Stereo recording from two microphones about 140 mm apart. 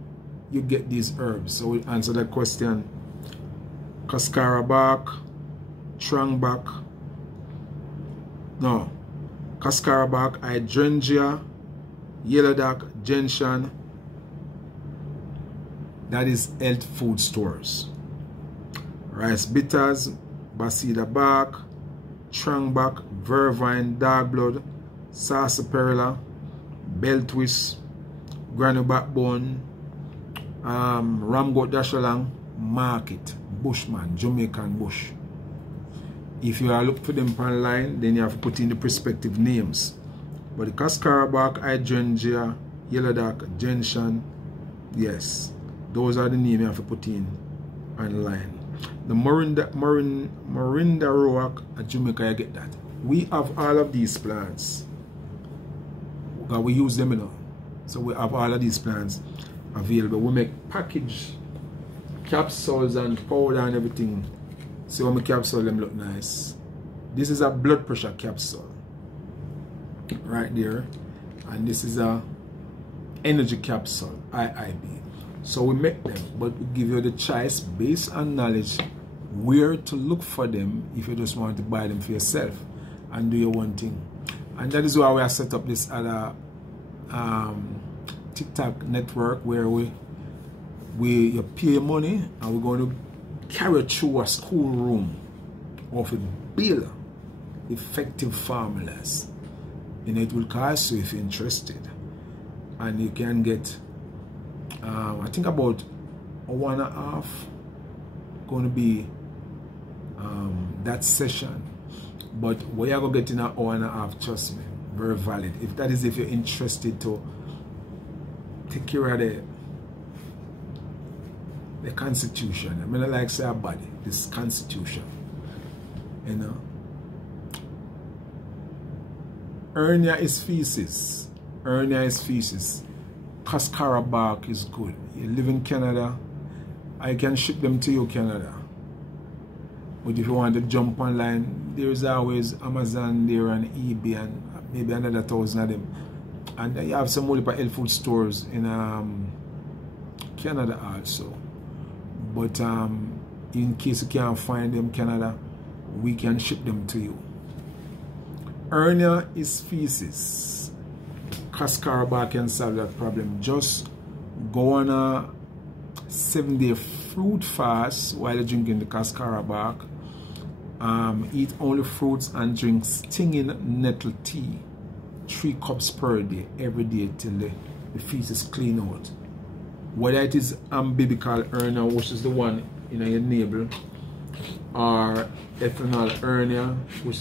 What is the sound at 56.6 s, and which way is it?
Speech, 15° right (ahead or behind).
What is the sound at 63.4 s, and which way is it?
Speech, 15° right (ahead or behind).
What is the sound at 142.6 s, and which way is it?
Speech, 15° right (ahead or behind).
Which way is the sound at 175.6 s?
15° right (ahead or behind).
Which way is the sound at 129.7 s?
20° right (ahead or behind).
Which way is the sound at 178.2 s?
15° right (ahead or behind).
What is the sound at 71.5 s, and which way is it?
Speech, 15° right (ahead or behind).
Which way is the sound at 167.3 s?
10° right (ahead or behind).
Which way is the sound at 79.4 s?
10° right (ahead or behind).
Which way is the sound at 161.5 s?
10° right (ahead or behind).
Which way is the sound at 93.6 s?
15° right (ahead or behind).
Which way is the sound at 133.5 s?
15° right (ahead or behind).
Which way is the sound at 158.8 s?
20° right (ahead or behind).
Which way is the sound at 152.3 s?
15° right (ahead or behind).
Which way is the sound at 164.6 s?
10° right (ahead or behind).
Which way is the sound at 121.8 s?
15° right (ahead or behind).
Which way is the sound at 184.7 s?
15° right (ahead or behind).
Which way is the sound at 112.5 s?
15° right (ahead or behind).